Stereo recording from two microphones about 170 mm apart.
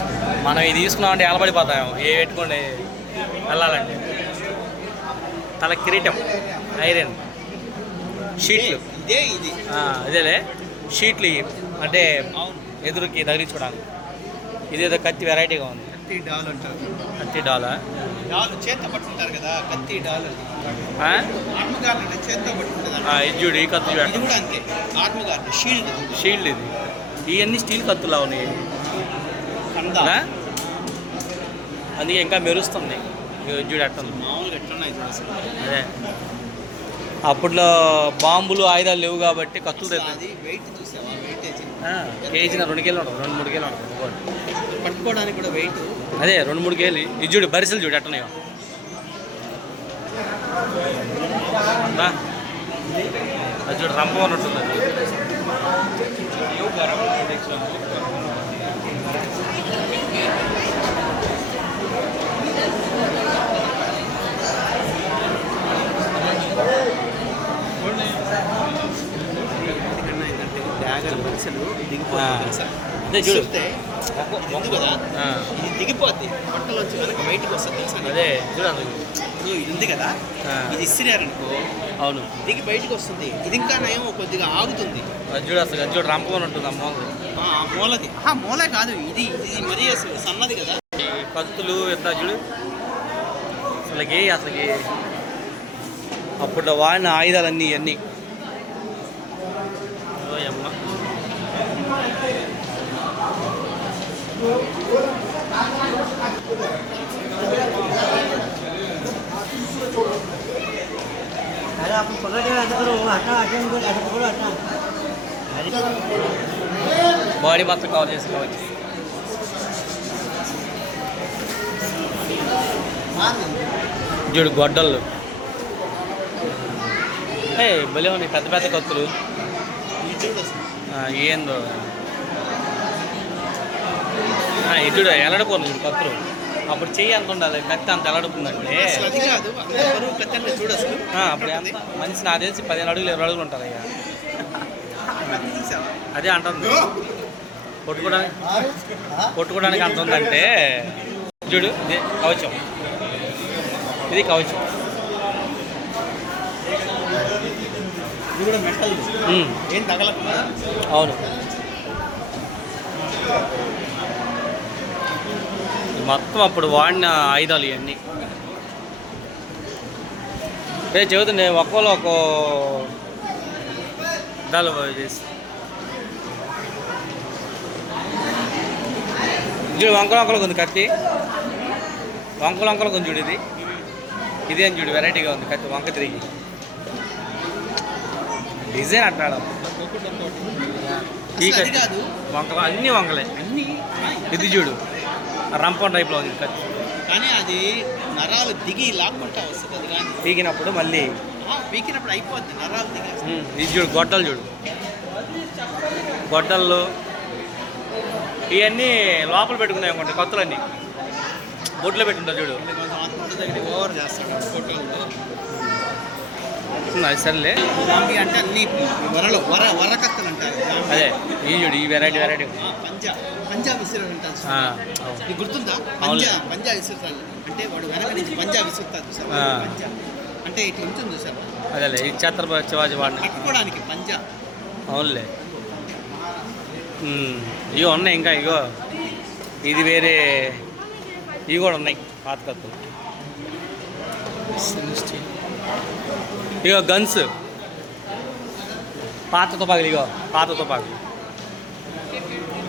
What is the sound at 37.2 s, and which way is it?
Speech, 15° right (ahead or behind).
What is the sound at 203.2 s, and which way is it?
Speech, 10° right (ahead or behind).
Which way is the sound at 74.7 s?
65° right (ahead or behind).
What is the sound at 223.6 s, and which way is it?
Speech, 90° right.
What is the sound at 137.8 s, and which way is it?
Speech, centre (ahead or behind).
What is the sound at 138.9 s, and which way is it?
Speech, 45° right (ahead or behind).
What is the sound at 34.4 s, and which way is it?
Speech, 50° right (ahead or behind).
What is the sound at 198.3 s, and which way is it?
Speech, 60° right (ahead or behind).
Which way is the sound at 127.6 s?
10° left (ahead or behind).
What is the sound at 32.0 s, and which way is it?
Speech, 10° right (ahead or behind).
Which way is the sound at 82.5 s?
55° right (ahead or behind).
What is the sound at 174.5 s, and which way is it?
Speech, 5° right (ahead or behind).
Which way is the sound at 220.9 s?
25° right (ahead or behind).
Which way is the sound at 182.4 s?
10° right (ahead or behind).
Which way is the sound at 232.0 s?
25° right (ahead or behind).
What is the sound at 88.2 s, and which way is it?
Speech, 25° right (ahead or behind).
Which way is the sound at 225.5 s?
60° right (ahead or behind).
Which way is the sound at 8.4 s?
15° right (ahead or behind).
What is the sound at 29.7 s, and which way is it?
Speech, 80° right.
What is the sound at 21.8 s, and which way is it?
Speech, 90° right.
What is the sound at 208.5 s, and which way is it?
A man's voice, 5° right (ahead or behind).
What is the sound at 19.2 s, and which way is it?
Speech, 65° right (ahead or behind).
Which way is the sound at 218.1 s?
90° right.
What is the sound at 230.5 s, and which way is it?
Speech, 90° right.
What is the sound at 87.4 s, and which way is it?
Speech, 50° right (ahead or behind).